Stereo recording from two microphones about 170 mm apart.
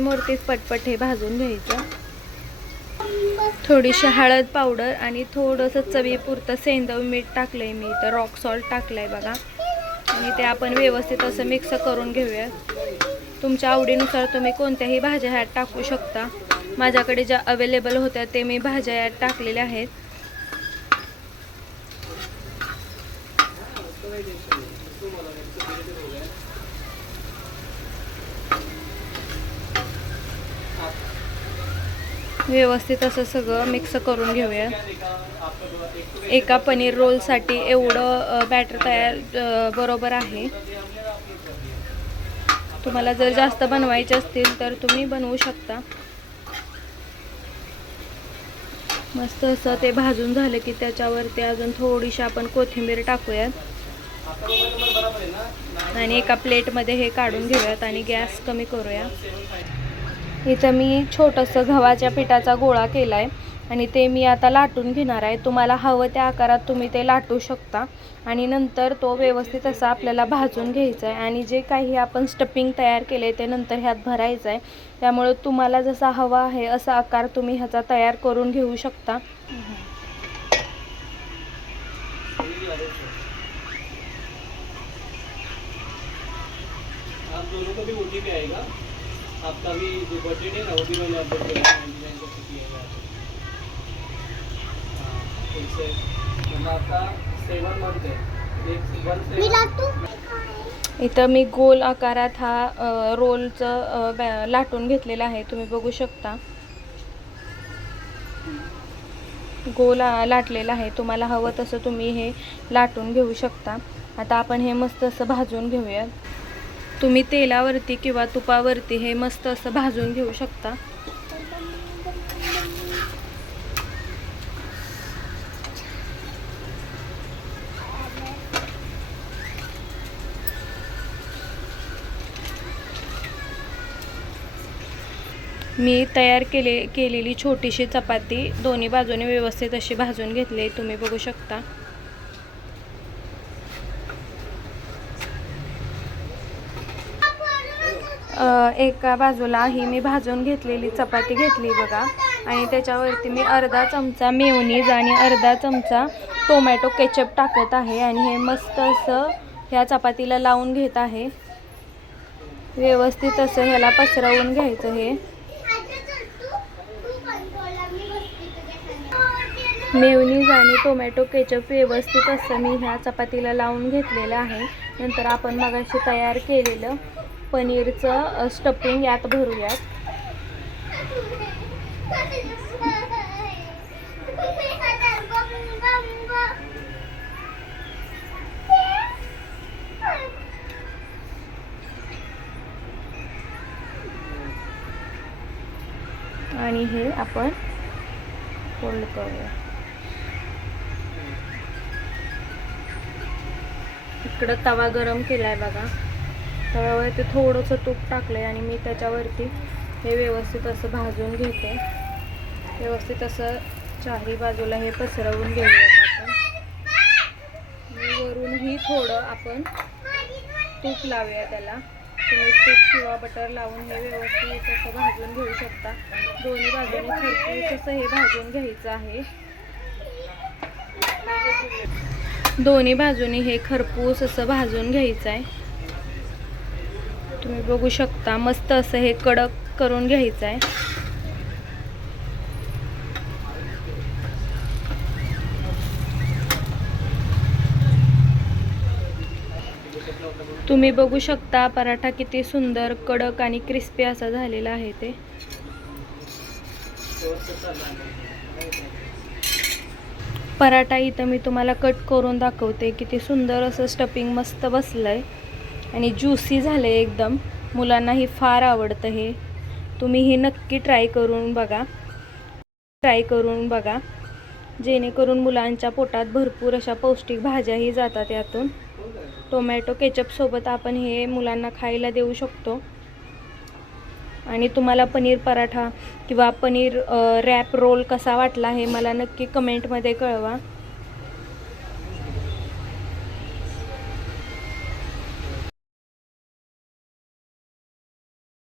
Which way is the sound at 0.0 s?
10° left (ahead or behind).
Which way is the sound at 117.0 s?
Centre (ahead or behind).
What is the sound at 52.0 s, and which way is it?
Speech, 10° left (ahead or behind).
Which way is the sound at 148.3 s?
Centre (ahead or behind).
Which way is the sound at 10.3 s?
5° left (ahead or behind).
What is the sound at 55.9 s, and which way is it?
A woman's voice, 5° left (ahead or behind).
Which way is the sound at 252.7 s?
Centre (ahead or behind).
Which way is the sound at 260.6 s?
Centre (ahead or behind).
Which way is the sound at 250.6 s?
Centre (ahead or behind).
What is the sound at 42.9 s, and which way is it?
Speech, centre (ahead or behind).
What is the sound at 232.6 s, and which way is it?
A woman's voice, 10° right (ahead or behind).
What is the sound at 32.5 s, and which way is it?
Speech, 5° left (ahead or behind).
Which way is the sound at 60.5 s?
Centre (ahead or behind).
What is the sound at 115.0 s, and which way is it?
A woman's voice, centre (ahead or behind).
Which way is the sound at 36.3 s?
Centre (ahead or behind).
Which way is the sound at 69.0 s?
5° right (ahead or behind).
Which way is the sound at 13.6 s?
5° left (ahead or behind).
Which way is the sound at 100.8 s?
Centre (ahead or behind).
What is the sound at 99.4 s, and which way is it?
A child's voice, 25° right (ahead or behind).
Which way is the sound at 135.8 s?
5° right (ahead or behind).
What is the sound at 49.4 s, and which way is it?
Speech, 20° left (ahead or behind).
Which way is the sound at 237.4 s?
Centre (ahead or behind).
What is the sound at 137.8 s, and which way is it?
Speech, centre (ahead or behind).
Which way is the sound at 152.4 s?
5° left (ahead or behind).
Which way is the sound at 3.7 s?
5° left (ahead or behind).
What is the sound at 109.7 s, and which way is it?
Speech, centre (ahead or behind).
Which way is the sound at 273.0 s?
10° left (ahead or behind).